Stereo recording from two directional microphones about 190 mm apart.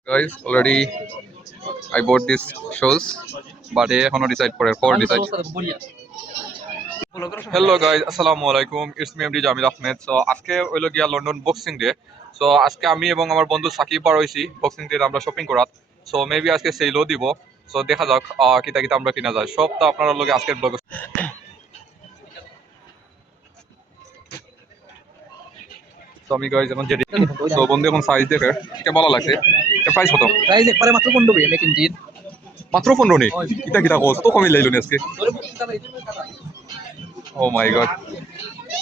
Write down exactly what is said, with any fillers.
Guys, already I bought these shoes, but I have not decided for four decide. Hello guys, assalamu alaikum. It's me M D Jamil Ahmed. So আজকে হইলো গিয়া London boxing day. So আজকে আমি এবং আমার বন্ধু সাকিব বার হইছি boxing day আমরা শপিং করাত। সো মেবি আজকে সেলও দিব। সো দেখা যাক কিটা কিটা আমরা কিনা যায়। সবটা আপনারা লগে আজকের ব্লগ। তো আমি গাইস এখন যেটি সো বন্ধু এখন সাইজ দেখে এটা ভালো লাগছে। এটা প্রাইস কত? প্রাইস একবারে মাত্র পনেরো টাকা মেক ইন জিন। মাত্র পনেরো নি? কিটা কিটা কত কমই লাইলো নি আজকে? ও মাই গড।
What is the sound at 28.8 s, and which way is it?
Speech, 25° left (ahead or behind).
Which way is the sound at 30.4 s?
20° right (ahead or behind).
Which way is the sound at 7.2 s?
20° left (ahead or behind).